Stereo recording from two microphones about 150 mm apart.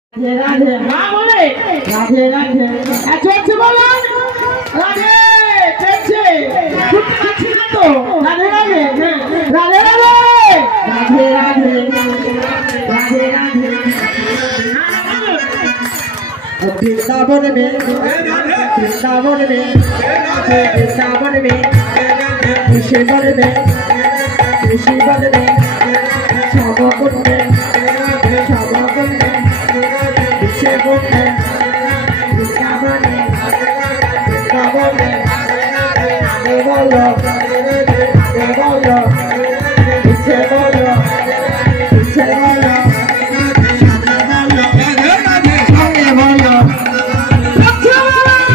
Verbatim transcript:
রাধে মা বলে রাধে রাধে চলছে বলেন রাধে চলছে তো রাধে রাধে রাধে রাধে রাধে রাধে রাধে রাধে वृंदावन में वृंदावन में वृंदावन में कृष्ण बल में कृष्ण बल में श्यामकुंड में श्यामकुंड में विषयकुंड में वृंदावन में वृंदावन में आगे बोलो आगे बोलो पीछे बोलो पीछे बोलो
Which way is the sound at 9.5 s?
40° right (ahead or behind).